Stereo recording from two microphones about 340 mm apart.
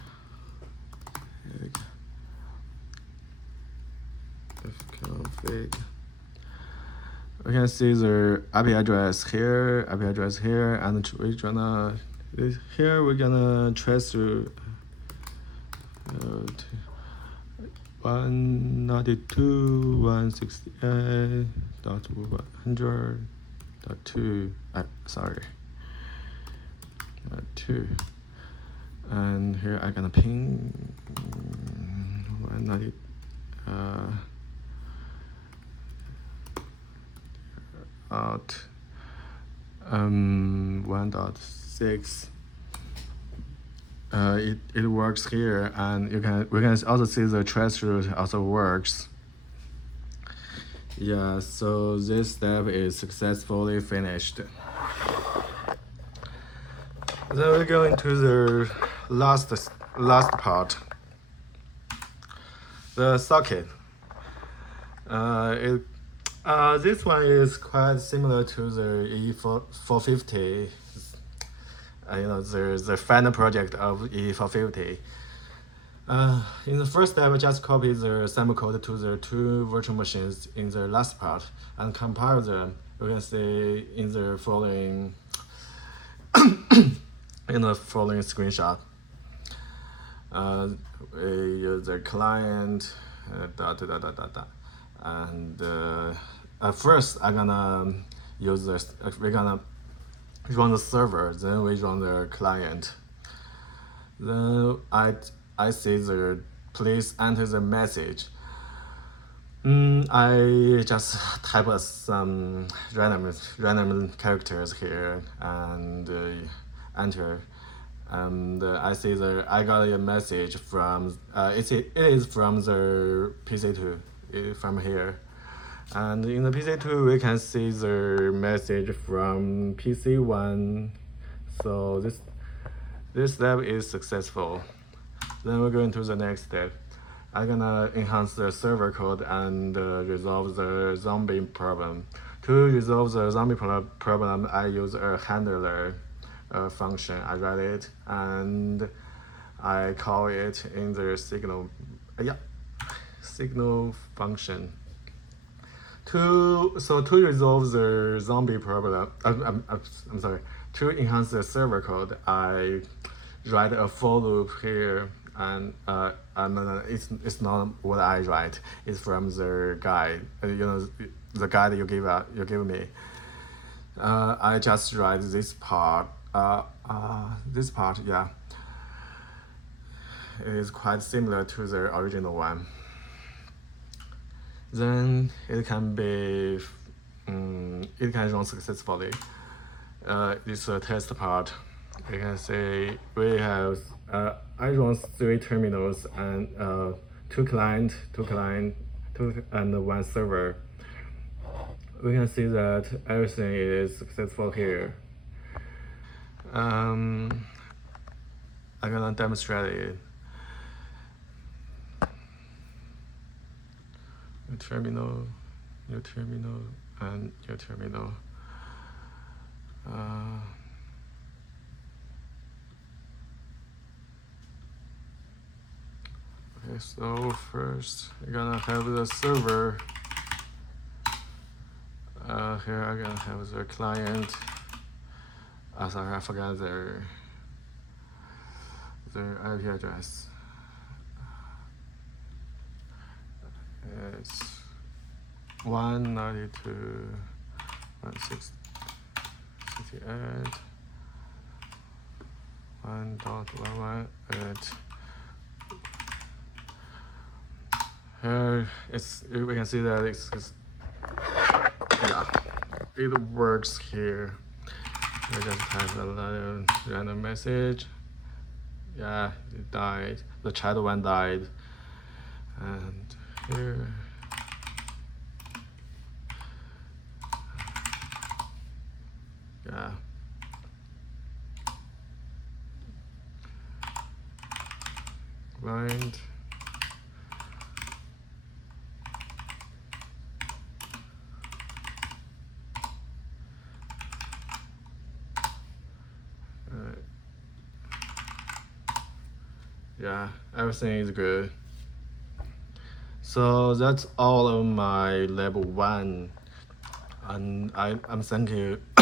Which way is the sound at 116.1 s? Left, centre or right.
Centre.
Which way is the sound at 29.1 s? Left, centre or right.
Centre.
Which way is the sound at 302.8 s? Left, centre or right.
Centre.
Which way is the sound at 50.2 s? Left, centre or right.
Centre.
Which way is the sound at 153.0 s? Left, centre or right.
Centre.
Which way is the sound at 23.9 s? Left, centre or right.
Centre.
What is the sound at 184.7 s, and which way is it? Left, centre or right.
Speech, centre.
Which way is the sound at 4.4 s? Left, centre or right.
Centre.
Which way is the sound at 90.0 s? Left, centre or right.
Centre.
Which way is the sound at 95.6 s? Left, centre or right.
Centre.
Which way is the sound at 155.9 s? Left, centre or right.
Centre.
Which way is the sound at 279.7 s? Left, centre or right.
Centre.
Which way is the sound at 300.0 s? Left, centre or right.
Centre.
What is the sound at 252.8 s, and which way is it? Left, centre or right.
Speech, centre.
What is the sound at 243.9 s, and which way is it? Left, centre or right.
Speech, centre.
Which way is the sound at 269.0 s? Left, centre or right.
Centre.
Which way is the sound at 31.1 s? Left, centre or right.
Centre.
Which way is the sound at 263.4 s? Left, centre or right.
Centre.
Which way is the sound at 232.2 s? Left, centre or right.
Centre.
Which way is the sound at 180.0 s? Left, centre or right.
Centre.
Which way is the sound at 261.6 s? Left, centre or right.
Right.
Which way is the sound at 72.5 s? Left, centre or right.
Centre.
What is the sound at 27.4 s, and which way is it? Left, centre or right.
Speech, centre.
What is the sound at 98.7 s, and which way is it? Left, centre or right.
Speech, centre.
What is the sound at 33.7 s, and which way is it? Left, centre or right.
Speech, centre.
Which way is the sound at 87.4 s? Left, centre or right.
Centre.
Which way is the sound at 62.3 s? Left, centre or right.
Centre.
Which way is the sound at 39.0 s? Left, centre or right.
Centre.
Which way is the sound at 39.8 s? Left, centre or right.
Centre.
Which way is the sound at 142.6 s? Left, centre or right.
Centre.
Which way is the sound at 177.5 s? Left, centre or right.
Centre.